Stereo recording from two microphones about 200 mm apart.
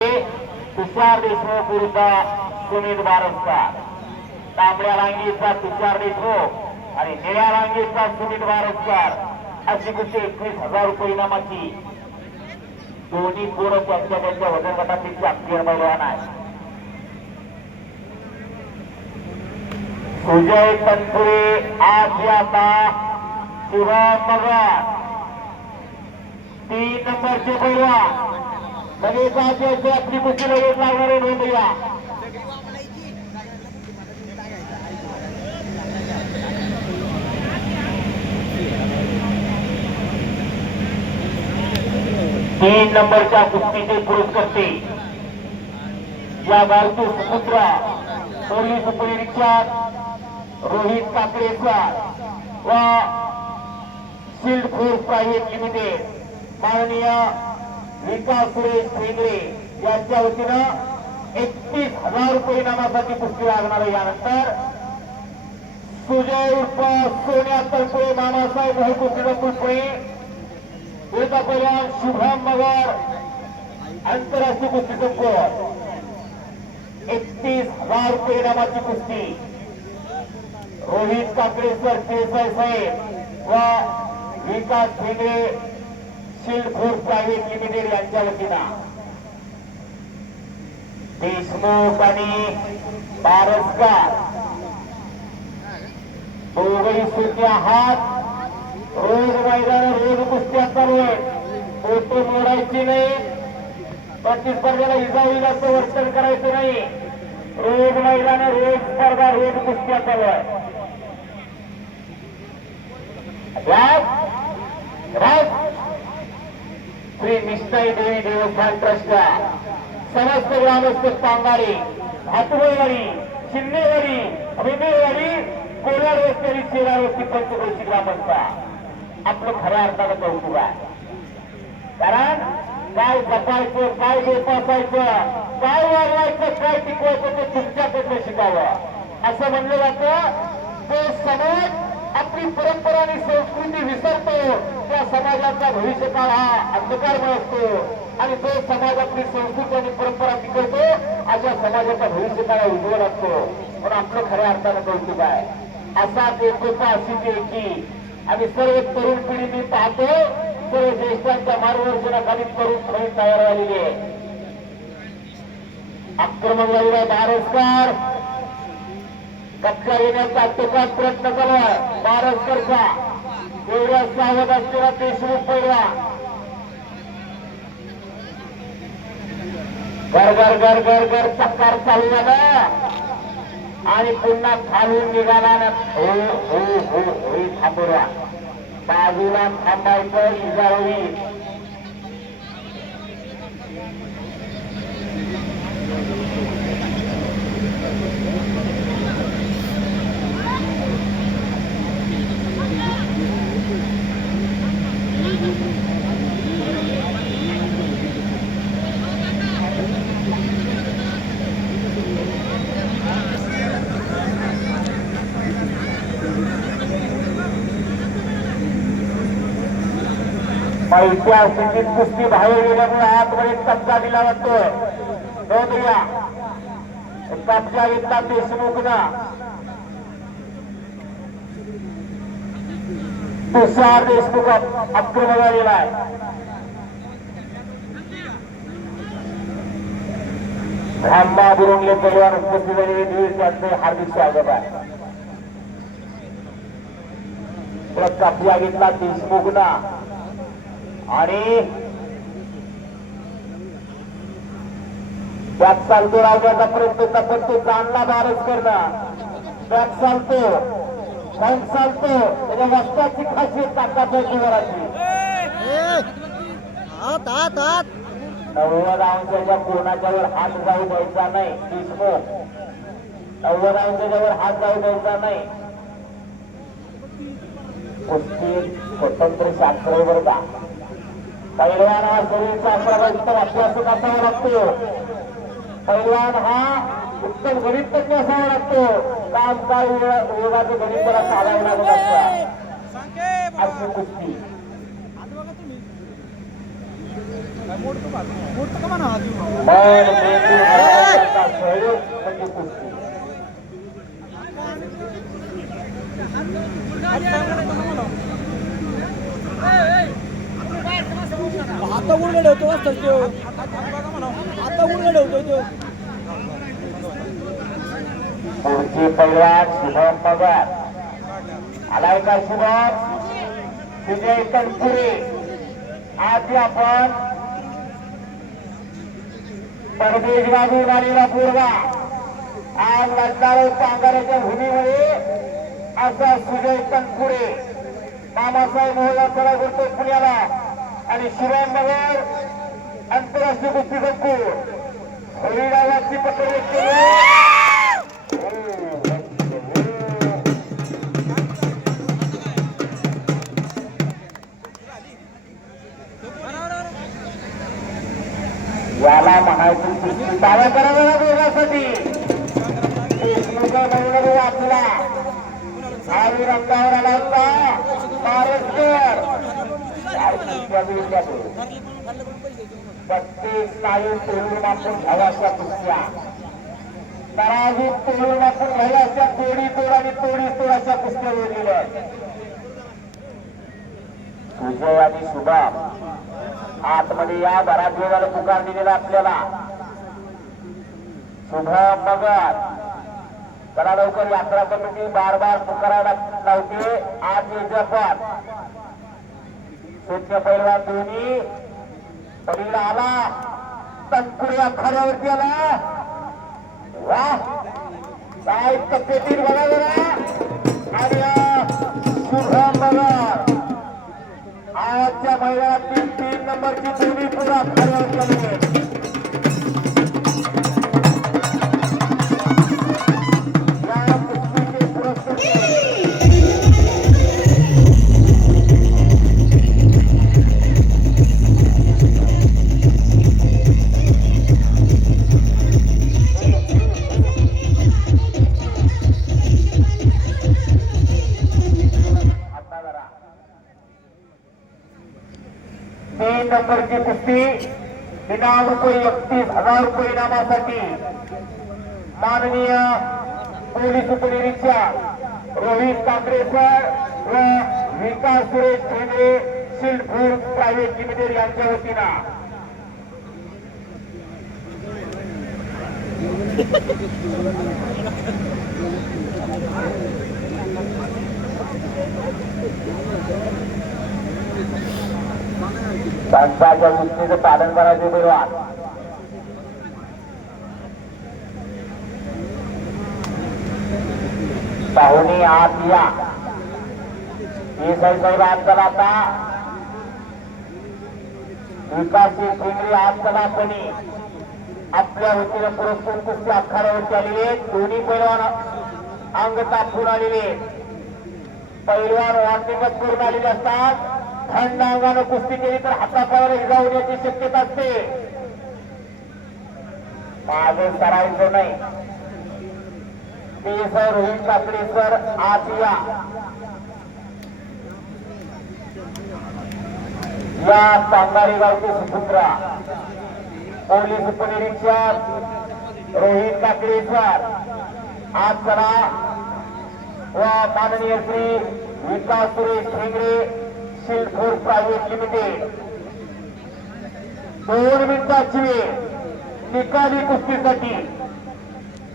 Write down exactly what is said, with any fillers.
तुषार देशमुख विरुद्ध सुमित बारसकर. तांबड्या रांगेचा तुषार देशमुख आणि निळ्या रांगेचा सुमित बारसकर अशी कुठे एकवीस हजार रुपये इनामाची दोन्ही पोरं त्यांच्या त्यांच्या वजन गटातील चॅम्पियन पैलवान आहे. सुजय तनपुरे आज आता शिवम मगर तीन नंबरचे पैलवान लगेच आज आपली कुस्ती लगेच लागणार आहे. भैया तीन नंबरच्या कुस्तीचे पुरस्कर्ते या गावचे सुपुत्र पोलीस उपनिरीक्षक रोहित काकडेकर व शिल्ड फोर्स प्रायव्हेट लिमिटेड माननीय विकास सुरेश भेंद्रे यांच्या वतीनं एकतीस हजार रुपये इनामासाठी कुस्ती लागणार आहे. यानंतर सुजय उर्फ सोन्या तनपुरे मामासाहेब मोह कुस्तीचा कुलपणे विरुद्ध पैलवान शुभम मगर आंतरराष्ट्रीय कुस्ती संकुल एकतीस हजार रुपये इनामाची कुस्ती रोहित काकडेकर देसाई साहेब व विकास भेंद्रे शिल्ड फोर्स प्रायव्हेट लिमिटेड यांच्या वतीनं देशमुख आणि बारसकर दोघही सुट्या हात रोज मैदान रोज कुस्त्या चालू आहेत. फोटो मोडायची नाही, प्रतिस्पर्धेला इजा होईल असं वर्तन करायचं नाही. रोज मैदान रोज स्पर्धा रोज कुस्त्या चालू आहे. श्री निष्ठाई देवी देवस्थान ट्रस्ट समस्त ग्रामस्थ पांगारी भातुळवाडी शिंदेवाडी अभिमेवाडी कोलाड वस्ती शेरा वस्ती पंचक्रोशी ग्रामस्थ आपलं खऱ्या अर्थानं कौतुक आहे. कारण काय जपायचं, काय जोपासायचं, काय वाढवायचं, काय टिकवायचं ते तुमच्याकडनं शिकावं असं म्हणलं जातं. तो समाज आपली परंपरा आणि संस्कृती विसरतो, त्या समाजाचा भविष्यकाळ हा अंधकारमय असतो. आणि जो समाज आपली संस्कृती आणि परंपरा टिकवतो अशा समाजाचा भविष्यकाळ उज्ज्वल असतो. म्हणून आपलं खऱ्या अर्थानं कौतुक आहे. असाच एकोपा अशीच एकी आणि सर्व तरुण पिढी मी पाहतो सर्व ज्येष्ठांच्या मार्गदर्शनाखाली तरुण पिढी तयार झालेली आहे. आक्रमक झालेला बारसकर कक्षा येण्याचा अत्यंत प्रयत्न चालू आहे. बारसकरचा एवढ्या सावध असलेला देशमुख पैलवान घर घर घर घर घर चक्कार चालू झाला आणि पुन्हा खालून निघाला ना हो हो हो हो थांबवा बाजूला थांबायचं इजा होईल. पैशा स्थितीत कुस्ती बाहेर गेल्यामुळे आतमध्ये कब्जा दिला जातोय. नोंद घ्या, कब्जा घेतला देशमुखना. तुषार देशमुख आक्रमक झालेला आहे. ब्रह्मा बुरुंगले पैलवान उपस्थित झालेले दिवस त्यांचे हार्दिक स्वागत आहे. कब्जा घेतला देशमुखना आणि बॅक चालतो राहण्याचा प्रयत्न पण तो जाणला बारसकरनं. बॅक चालतो फ्रंट चालतो त्याच्या वस्ताची खासियत ताकद आहे जोराची. नव्वद अंशाच्या कोणाच्यावर हात जाऊ द्यायचा नाही. देशमुख नव्वद अंशाच्यावर हात जाऊ द्यायचा नाही. कुस्ती स्वतंत्र शास्त्रीय वर्ग पैलवान हा शरीरचा प्रभावित अभ्यासक असावा लागतो. पैलवान हा उत्तम गणितज्ञ असावा लागतो. काम काय विभागाचे गणित त्याला साधावं लागत असतं. अशी कुस्ती आता उलगडे होतो वाजता तो आता उलगडे होतो तो पुढची पैलवान शुभम पगार आलाय का? शुभम विजय तनपुरे. आज आपण परदेश बाजून आलेला पोरगा आज लढणार पांघराच्या भूमीमध्ये असा सुजय तनपुरे. मामासाहेब मोहल्ला चढा करतो पुण्याला आणि शिवम नगर आंतरराष्ट्रीय कुस्ती संकुल हरिडावाची पकड केली. याला म्हणायची कुस्ती टाळ्या कराव्या दोघांसाठी. एकमेकांवर वाचला आणि रंगावर आला होता महाराष्ट्र. प्रत्येक स्नायू तोडून आपण घ्याव्याच्या कुस्त्या, तराजू तोडून आपण घ्याव्याच्या तोडी तोड आणि तोडी तोडाच्या कुस्त्या वेगळ्या. सुजय आणि शुभम आतमध्ये या घरात वेगाला पुकार दिलेला आपल्याला. शुभम मगर चला लवकर. यात्रा कमिटी बार बार पुकारायला लावते. आज जपान स्वच्छ पैलवान दोन्ही पलीला आला. तनपुरे अखाड्यावरती आला. वा काय तब्येतीत बघा जरा. आणि शुभम मगर आजच्या महिन्यात तीन तीन नंबरची दोन्ही पुरा अखाड्यावर आली. तीन नंबरची कुस्ती इनाम रुपये एकतीस हजार रुपये इनामासाठी माननीय पोलीस उपनिरीक्षक रोहित कांबरेकर व विकास Suresh ठेंगरे shield food private limited यांच्या वतीनं संस्थाच्या सूचनेचं पालन करायचे. बरोबर पाहुणे आत या. हे साहेब आत चला. आता विकास ठेंगरे आत चला. कोणी आपल्या वतीने पुरस्कृत कुस्ती आखाड्यावरती आलेले दोन्ही पैलवान अंग तापून आलेले पैलवान वॉर्निंगच करून आलेले असतात. थंड अंगानं कुस्ती केली तर हातापायावर इजा होण्याची शक्यता असते. मागे सरायचं नाही. ते सर रोहित काकडे सर आज या. या सांगारी गावचे सुपुत्र पोलीस उपनिरीक्षक रोहित काकडे सर आज चला व माननीय श्री विकास Suresh ठेंगरे shield food private limited दोन मिनिटाची वेळ निकाली कुस्तीसाठी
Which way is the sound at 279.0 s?
30° left (ahead or behind).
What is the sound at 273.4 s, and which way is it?
A man's voice, 25° left (ahead or behind).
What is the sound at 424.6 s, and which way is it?
Music, 25° left (ahead or behind).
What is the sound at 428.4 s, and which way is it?
Music, 35° left (ahead or behind).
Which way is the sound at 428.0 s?
35° left (ahead or behind).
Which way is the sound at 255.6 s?
20° left (ahead or behind).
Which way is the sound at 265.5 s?
20° left (ahead or behind).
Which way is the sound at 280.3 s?
25° left (ahead or behind).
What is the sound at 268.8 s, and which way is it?
A man's voice, 25° left (ahead or behind).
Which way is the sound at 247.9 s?
25° left (ahead or behind).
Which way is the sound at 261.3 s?
25° left (ahead or behind).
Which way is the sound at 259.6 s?
25° left (ahead or behind).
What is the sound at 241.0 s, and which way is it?
Speech, 30° left (ahead or behind).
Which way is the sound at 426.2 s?
65° left (ahead or behind).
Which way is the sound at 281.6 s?
25° left (ahead or behind).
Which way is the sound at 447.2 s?
50° left (ahead or behind).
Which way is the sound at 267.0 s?
20° left (ahead or behind).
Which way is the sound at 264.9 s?
5° left (ahead or behind).